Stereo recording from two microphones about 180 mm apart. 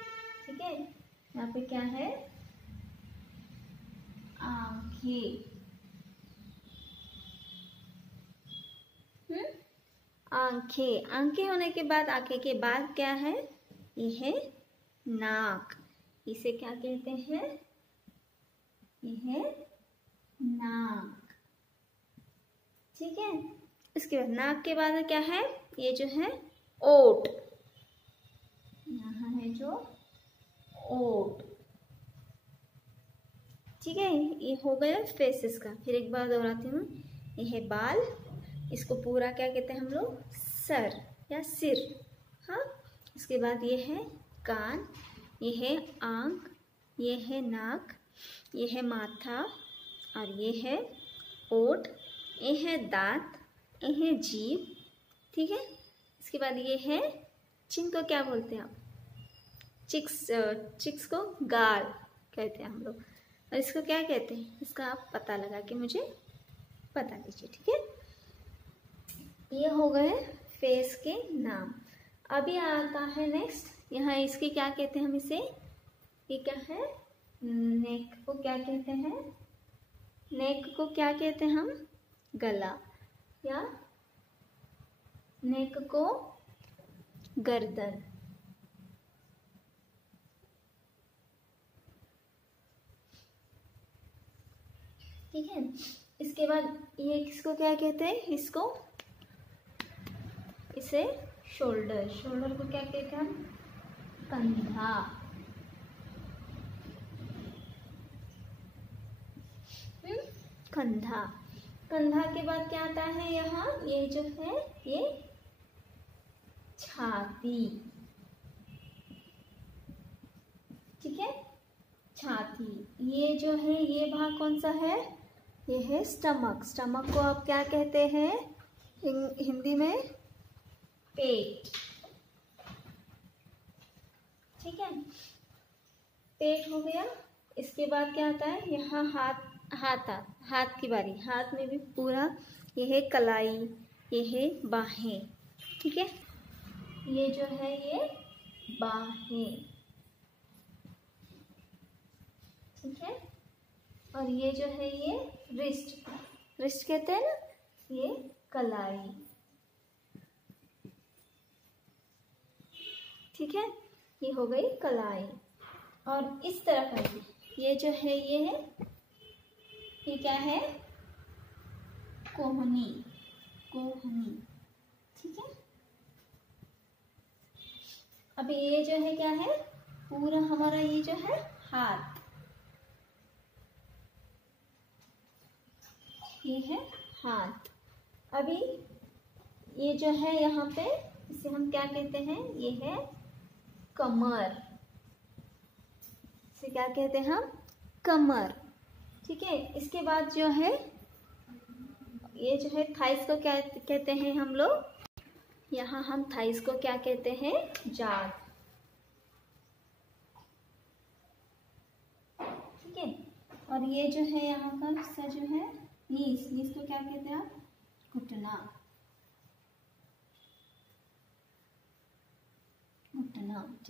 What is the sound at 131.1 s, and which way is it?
A woman's voice, 5° right (ahead or behind).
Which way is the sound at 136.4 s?
10° right (ahead or behind).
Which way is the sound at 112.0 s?
5° right (ahead or behind).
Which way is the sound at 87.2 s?
Centre (ahead or behind).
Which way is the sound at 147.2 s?
5° right (ahead or behind).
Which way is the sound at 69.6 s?
10° right (ahead or behind).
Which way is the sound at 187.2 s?
40° right (ahead or behind).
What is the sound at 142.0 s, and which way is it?
A woman's voice, 15° right (ahead or behind).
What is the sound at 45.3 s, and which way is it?
Speech, centre (ahead or behind).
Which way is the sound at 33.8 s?
5° right (ahead or behind).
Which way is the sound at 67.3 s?
Centre (ahead or behind).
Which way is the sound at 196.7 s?
10° right (ahead or behind).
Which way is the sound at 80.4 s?
5° right (ahead or behind).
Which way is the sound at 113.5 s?
20° right (ahead or behind).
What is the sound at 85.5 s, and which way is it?
A woman's voice, centre (ahead or behind).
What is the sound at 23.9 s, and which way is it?
Speech, 10° right (ahead or behind).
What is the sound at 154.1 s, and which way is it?
A woman's voice, centre (ahead or behind).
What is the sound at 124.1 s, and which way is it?
A woman's voice, 20° right (ahead or behind).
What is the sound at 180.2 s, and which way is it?
A woman's voice, 40° right (ahead or behind).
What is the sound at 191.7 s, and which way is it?
A woman's voice, 10° right (ahead or behind).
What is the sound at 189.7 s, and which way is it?
A woman's voice, 20° right (ahead or behind).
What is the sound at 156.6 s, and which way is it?
A woman's voice, 10° right (ahead or behind).